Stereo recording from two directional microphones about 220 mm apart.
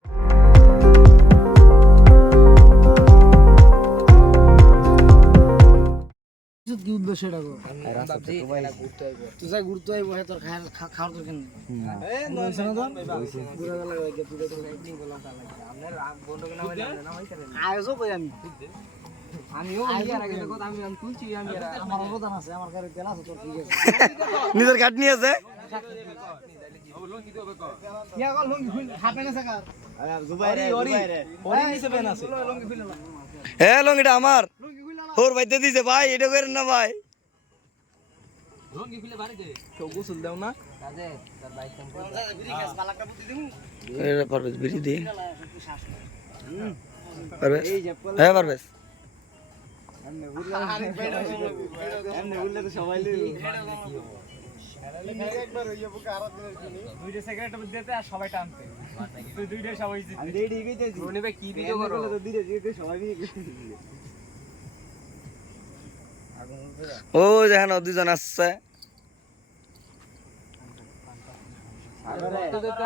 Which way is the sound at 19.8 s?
25° right (ahead or behind).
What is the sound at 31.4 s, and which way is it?
A man's voice, 30° left (ahead or behind).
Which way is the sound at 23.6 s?
15° right (ahead or behind).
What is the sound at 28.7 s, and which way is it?
Speech, 25° right (ahead or behind).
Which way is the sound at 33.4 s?
Centre (ahead or behind).